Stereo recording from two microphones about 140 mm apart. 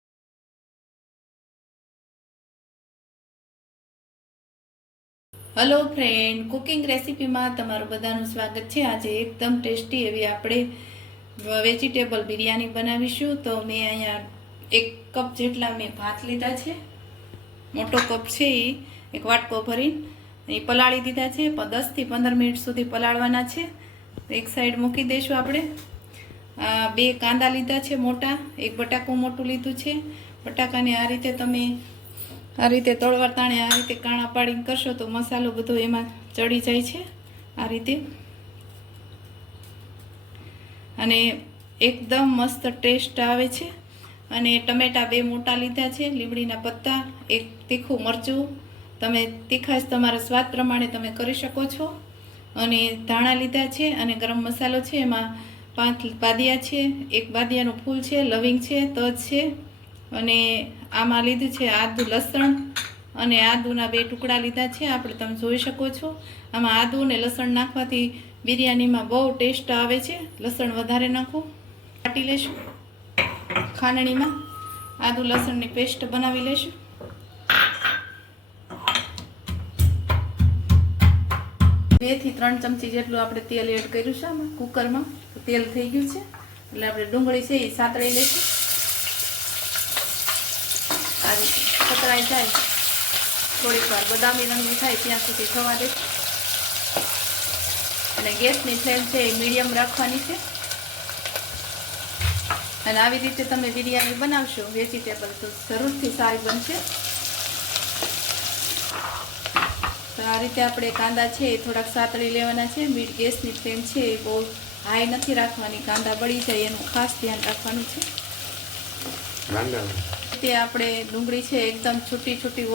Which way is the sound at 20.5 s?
45° right (ahead or behind).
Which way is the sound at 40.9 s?
50° right (ahead or behind).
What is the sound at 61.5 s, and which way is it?
A woman's voice, 55° right (ahead or behind).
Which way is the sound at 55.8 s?
55° right (ahead or behind).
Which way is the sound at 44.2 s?
60° right (ahead or behind).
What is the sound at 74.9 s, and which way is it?
A woman's voice, 80° right.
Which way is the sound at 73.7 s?
65° right (ahead or behind).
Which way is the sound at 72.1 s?
65° right (ahead or behind).